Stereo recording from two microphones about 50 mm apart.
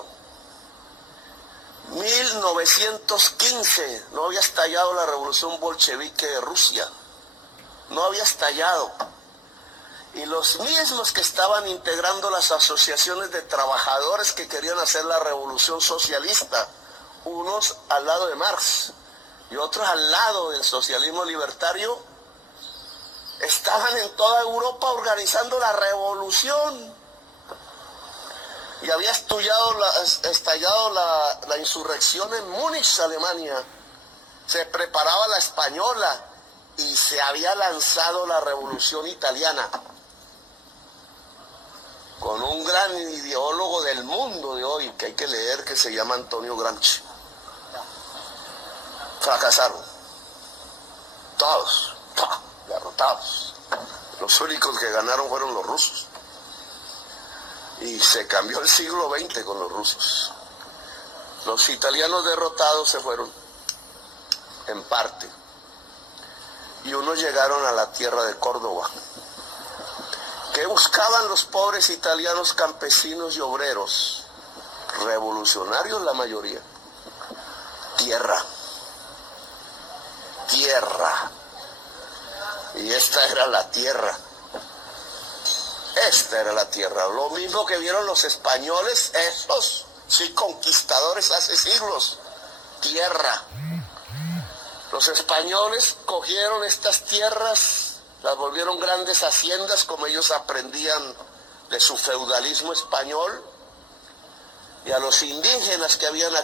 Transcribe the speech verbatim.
mil novecientos quince, no había estallado la revolución bolchevique de Rusia, no había estallado. Y los mismos que estaban integrando las asociaciones de trabajadores que querían hacer la revolución socialista, unos al lado de Marx y otros al lado del socialismo libertario, estaban en toda Europa organizando la revolución. Y había estallado la, estallado la, la insurrección en Múnich, Alemania. Se preparaba la española y se había lanzado la revolución italiana. Con un gran ideólogo del mundo de hoy, que hay que leer, que se llama Antonio Gramsci. Fracasaron. Todos. Derrotados. Los únicos que ganaron fueron los rusos. Y se cambió el siglo veinte con los rusos. Los italianos derrotados se fueron, en parte. Y unos llegaron a la tierra de Córdoba. ¿Qué buscaban los pobres italianos campesinos y obreros? Revolucionarios la mayoría. Tierra. Tierra. Y esta era la tierra. Esta era la tierra. Lo mismo que vieron los españoles, esos, sí, conquistadores hace siglos. Tierra. Los españoles cogieron estas tierras, las volvieron grandes haciendas, como ellos aprendían de su feudalismo español, y a los indígenas que habían aquí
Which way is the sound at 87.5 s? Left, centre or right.
Right.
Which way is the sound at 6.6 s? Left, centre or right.
Right.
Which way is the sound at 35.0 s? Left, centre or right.
Right.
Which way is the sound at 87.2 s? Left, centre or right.
Right.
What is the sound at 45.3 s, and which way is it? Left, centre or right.
Speech, centre.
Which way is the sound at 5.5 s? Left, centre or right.
Right.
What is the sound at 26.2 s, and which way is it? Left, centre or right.
Speech, right.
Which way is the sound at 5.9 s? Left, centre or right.
Right.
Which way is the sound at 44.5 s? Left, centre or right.
Right.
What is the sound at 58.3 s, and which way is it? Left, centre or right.
Speech, right.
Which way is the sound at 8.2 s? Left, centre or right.
Right.